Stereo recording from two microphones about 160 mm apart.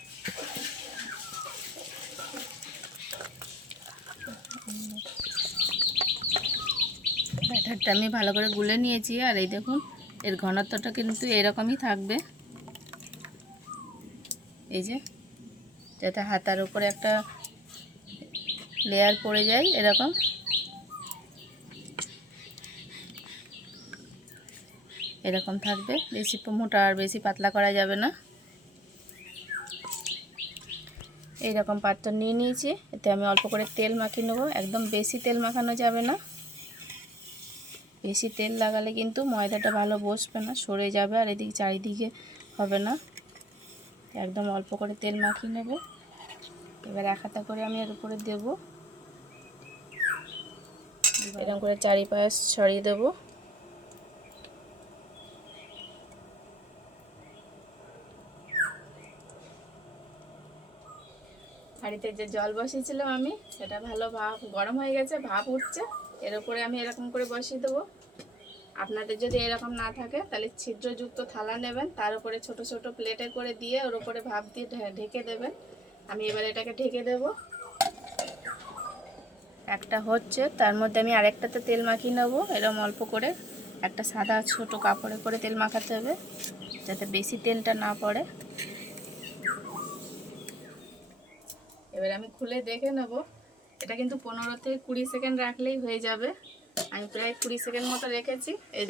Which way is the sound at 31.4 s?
15° right (ahead or behind).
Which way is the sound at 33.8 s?
25° right (ahead or behind).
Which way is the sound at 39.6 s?
20° right (ahead or behind).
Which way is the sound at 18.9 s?
15° right (ahead or behind).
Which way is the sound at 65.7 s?
Centre (ahead or behind).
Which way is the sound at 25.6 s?
15° right (ahead or behind).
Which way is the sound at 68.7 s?
5° left (ahead or behind).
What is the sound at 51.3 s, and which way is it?
Speech, 30° right (ahead or behind).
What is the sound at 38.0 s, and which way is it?
Speech, 20° right (ahead or behind).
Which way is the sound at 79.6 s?
15° right (ahead or behind).